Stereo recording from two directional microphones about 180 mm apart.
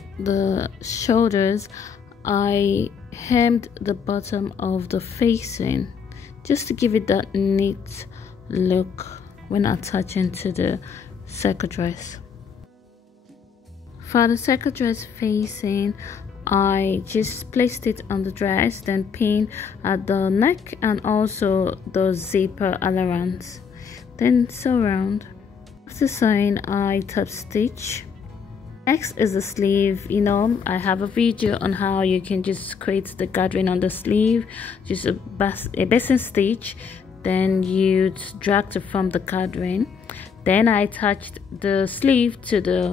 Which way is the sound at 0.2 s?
15° left (ahead or behind).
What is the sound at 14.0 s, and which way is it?
A woman's voice, 15° left (ahead or behind).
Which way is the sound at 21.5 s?
15° left (ahead or behind).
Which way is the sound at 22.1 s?
15° left (ahead or behind).